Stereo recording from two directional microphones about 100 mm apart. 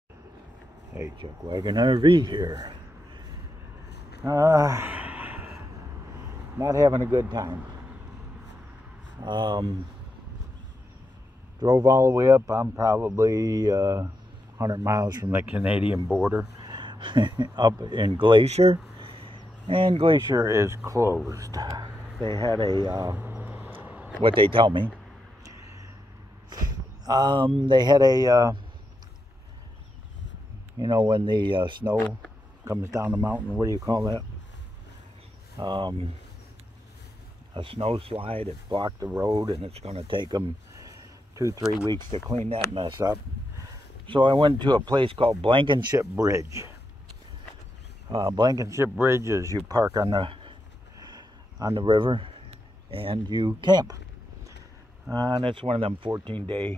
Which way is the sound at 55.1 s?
45° right (ahead or behind).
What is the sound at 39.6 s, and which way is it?
Speech, 80° right.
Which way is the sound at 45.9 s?
30° right (ahead or behind).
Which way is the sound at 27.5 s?
55° right (ahead or behind).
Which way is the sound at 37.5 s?
60° right (ahead or behind).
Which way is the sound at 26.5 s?
40° right (ahead or behind).